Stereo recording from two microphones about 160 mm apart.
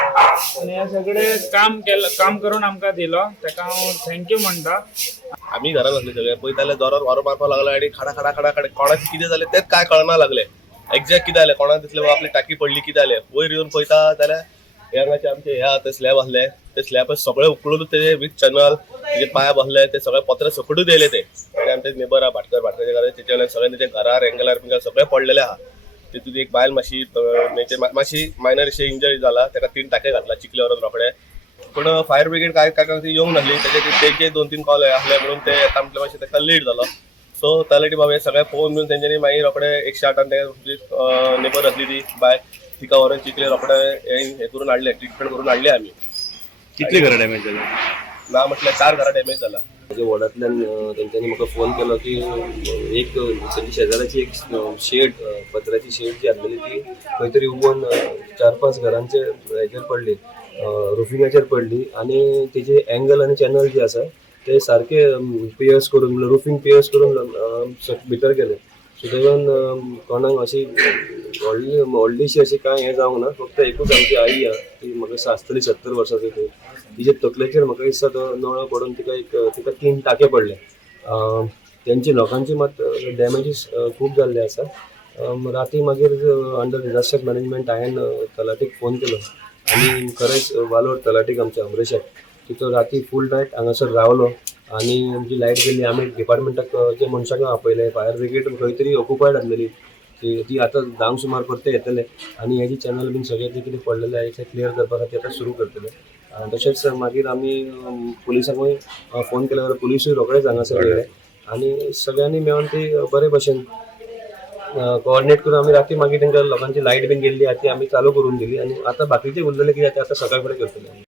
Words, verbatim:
आनी हे सगळे काम केलं काम करून आमकां दिलो ताका हांव थँक्यू म्हणटा। आमी घरांत आसले सगळे पळयताले जोरान वारो मारपाक लागलो आनी खडा खडा खडा खडा कोणाक कितें जालें तेंच कांय कळना लागलें एक्झॅक्ट कितें जालें कोणाक दिसलें आपली टाकी पडली कितें जालें वयर येवन पळयता जाल्यार हेंगाचे आमचे हे आतां स्लॅब आसले ते स्लॅब सगळे उखलून ते विथ चॅनल तेजे पायप आसले ते सगळे पत्रे सकटूच येयले ते आनी आमचे नेबर आहा भाटकर भाटकराचे घरा तेचे वयल्यान सगळे तेजे घरार एंगलार बिंगलार सगळे पडलेले आहा। तितून एक बायल मातशी मातशी मायनर अशी इंजरी जाला ताका तीन टाके घातला चिखले व्हरून रोखडे पूण फायर ब्रिगेड काय काय येवंक नासली तेजे तेजे दोन तीन कॉल आसले म्हणून ते येता म्हटल्यार मातशें ताका लेट जालो सो तलाटी बाबा सगळे पळोवन घेवन तेंच्यांनी मागीर रोखडे एकशे आठान ते नेबर आसली ती बाय तिका व्हरून चिखले रोखडे हे करून हाडले ट्रिटमेंट करून हाडले आमी। कितली घरां डॅमेज जाली ना म्हटल्यार चार घरां डॅमेज जाला। म्हज्या वॉर्डांतल्यान तेंच्यांनी म्हाका फोन केलो की एक शेजाऱ्याची एक शेड पत्र्याची शेड जी आसलेली ती खंय तरी हुमून चार पांच घरांचे हेचेर पडली रुफिंगाचेर पडली आनी तेजे एंगल आनी चॅनल जे आसा ते सारके पियर्स करून रुफिंग पियर्स करून भितर गेले सो तेवून कोणाक अशी व्हडली व्हडलीशी अशी कांय हें जावंक ना फक्त एकूच आमची आई आहा ती म्हाका आसतली सत्तर वर्सांची ती तिजे तकलेचेर म्हाका दिसता तो नळो पडून तिका एक तिका तीन टाके पडले तेंचे लोकांचे मात डॅमेजीस खूब जाल्ले आसा। राती मागीर अंडर डिजास्टर मॅनेजमेंट हांवें तलाटीक फोन केलो आनी खरेंच वालोर तलाटीक आमच्या अमरेशाक की तो राती फूल नायट हांगासर रावलो आनी आमची लायट गेली आमी डिपार्टमेंटाक जे मनशांक आपयले फायर ब्रिगेड खंय तरी ऑक्युपायड आसलेली ती ती आतां धांक सुमार परते येतले आनी हेजी चॅनल बीन सगळे जे कितें पडलेले आहा ते क्लियर करपा खातीर आतां सुरू करतले। तशेंच मागीर आमी पुलिसांकूय फोन केल्या जाल्यार पुलिसूय रोखडेच हांगासर येयले आनी सगळ्यांनी मेळून ती बरे भशेन कोऑर्डिनेट करून आमी राती मागीर तांकां लोकांची लायट बीन गेल्ली आहा ती आमी चालू करून दिली आनी आतां बाकीचे उरलेले कितें आतां सकाळ फुडें करतले।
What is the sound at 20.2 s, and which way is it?
Speech, 10° left (ahead or behind).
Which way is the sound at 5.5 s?
5° left (ahead or behind).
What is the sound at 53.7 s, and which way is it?
Speech, 45° left (ahead or behind).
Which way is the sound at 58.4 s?
10° left (ahead or behind).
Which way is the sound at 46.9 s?
90° left.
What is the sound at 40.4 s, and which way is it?
Speech, 10° left (ahead or behind).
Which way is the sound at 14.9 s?
Centre (ahead or behind).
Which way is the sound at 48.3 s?
15° left (ahead or behind).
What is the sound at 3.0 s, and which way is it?
A man's voice, 5° left (ahead or behind).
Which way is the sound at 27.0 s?
10° left (ahead or behind).